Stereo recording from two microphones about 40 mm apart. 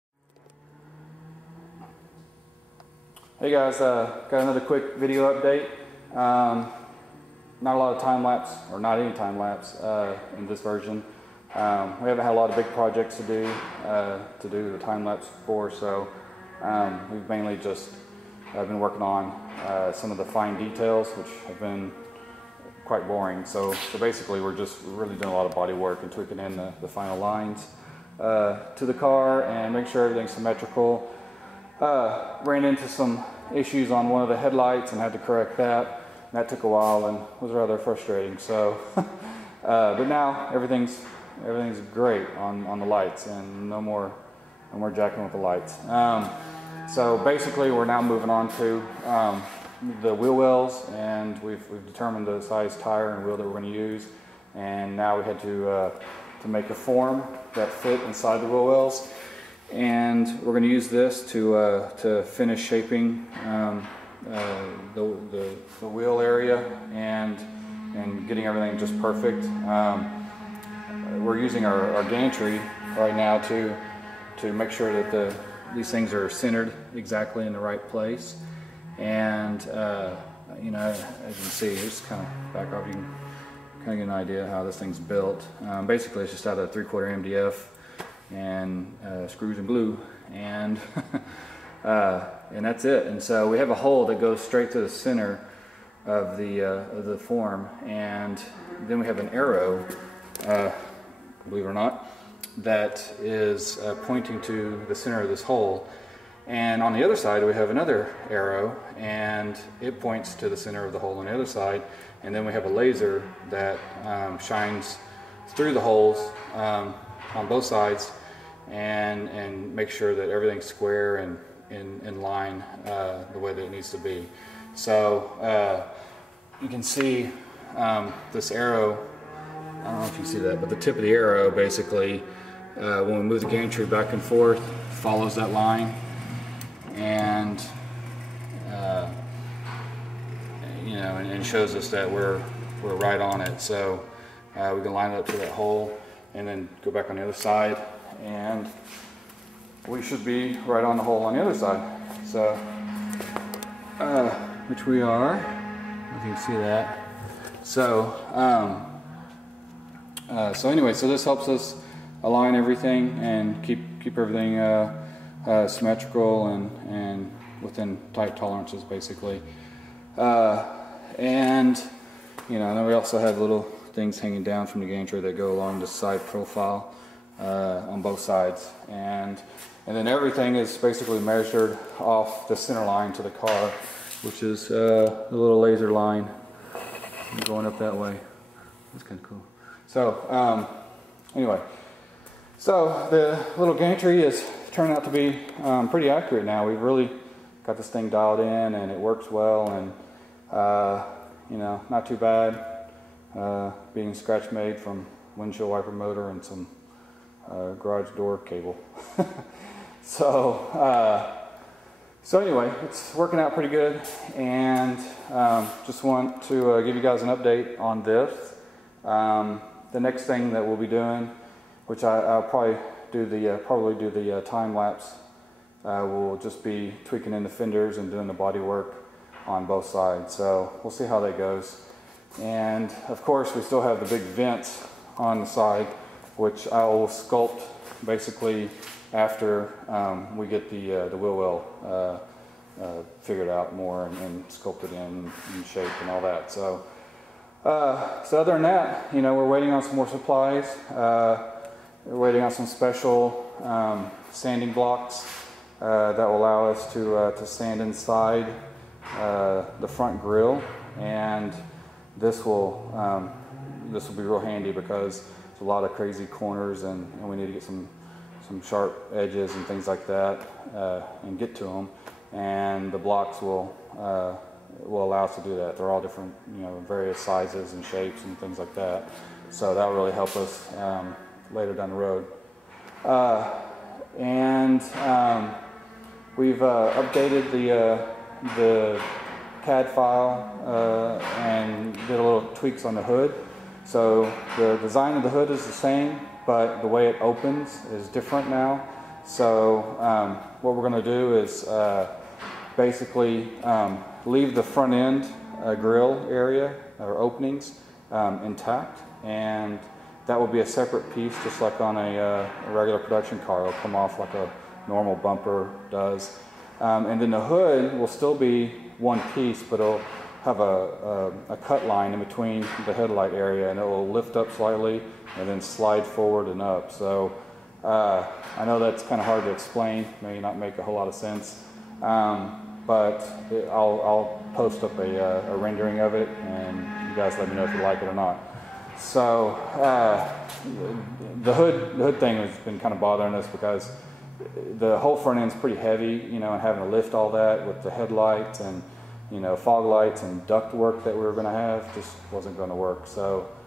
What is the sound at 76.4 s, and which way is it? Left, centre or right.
Speech, centre.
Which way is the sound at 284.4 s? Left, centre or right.
Centre.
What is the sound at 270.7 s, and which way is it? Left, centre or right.
Speech, centre.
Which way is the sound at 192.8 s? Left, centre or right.
Centre.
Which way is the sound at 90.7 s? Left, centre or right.
Centre.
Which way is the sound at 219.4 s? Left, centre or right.
Centre.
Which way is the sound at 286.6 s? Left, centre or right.
Centre.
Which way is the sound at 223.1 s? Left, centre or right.
Left.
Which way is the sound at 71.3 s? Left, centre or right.
Centre.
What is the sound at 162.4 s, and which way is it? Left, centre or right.
Speech, left.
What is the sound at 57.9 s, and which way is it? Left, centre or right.
Speech, left.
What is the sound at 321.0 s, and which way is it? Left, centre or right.
Speech, centre.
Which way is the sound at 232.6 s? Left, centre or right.
Centre.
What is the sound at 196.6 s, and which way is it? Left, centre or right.
Speech, centre.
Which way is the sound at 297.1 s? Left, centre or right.
Centre.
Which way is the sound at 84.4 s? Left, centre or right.
Centre.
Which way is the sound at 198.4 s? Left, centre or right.
Left.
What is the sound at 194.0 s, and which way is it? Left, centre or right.
Speech, left.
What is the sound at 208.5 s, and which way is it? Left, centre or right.
Speech, left.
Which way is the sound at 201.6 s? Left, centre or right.
Centre.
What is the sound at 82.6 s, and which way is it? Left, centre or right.
Speech, centre.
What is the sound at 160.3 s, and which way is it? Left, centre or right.
A man's voice, left.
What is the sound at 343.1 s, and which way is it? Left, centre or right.
Speech, centre.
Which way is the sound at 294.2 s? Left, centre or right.
Centre.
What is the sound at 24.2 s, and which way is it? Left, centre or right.
Speech, centre.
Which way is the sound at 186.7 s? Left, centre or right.
Left.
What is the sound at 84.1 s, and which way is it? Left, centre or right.
Speech, left.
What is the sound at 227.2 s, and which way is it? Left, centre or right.
Speech, centre.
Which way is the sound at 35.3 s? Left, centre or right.
Centre.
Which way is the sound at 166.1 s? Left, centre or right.
Left.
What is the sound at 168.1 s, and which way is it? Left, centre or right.
Speech, left.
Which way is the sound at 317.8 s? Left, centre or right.
Centre.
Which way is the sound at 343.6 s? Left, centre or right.
Left.